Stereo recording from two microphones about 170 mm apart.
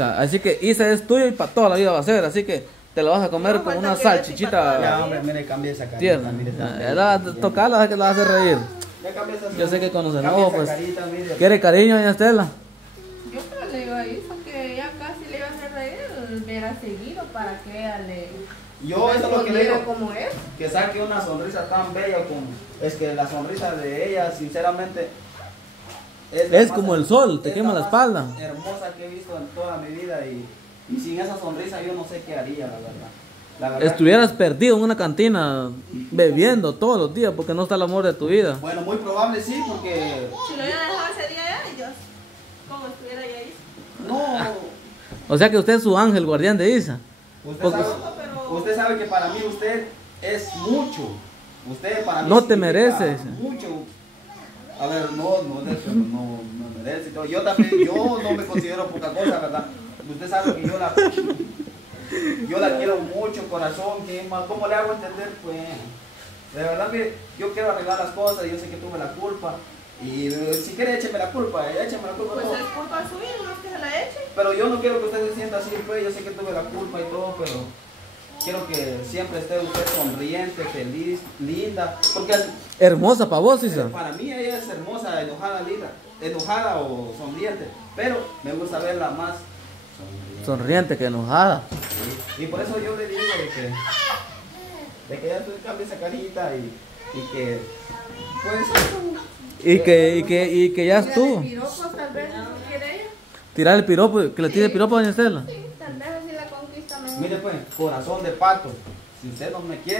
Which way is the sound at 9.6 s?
30° right (ahead or behind).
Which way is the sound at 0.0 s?
35° right (ahead or behind).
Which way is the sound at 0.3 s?
15° right (ahead or behind).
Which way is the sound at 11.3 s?
20° right (ahead or behind).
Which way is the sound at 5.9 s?
5° right (ahead or behind).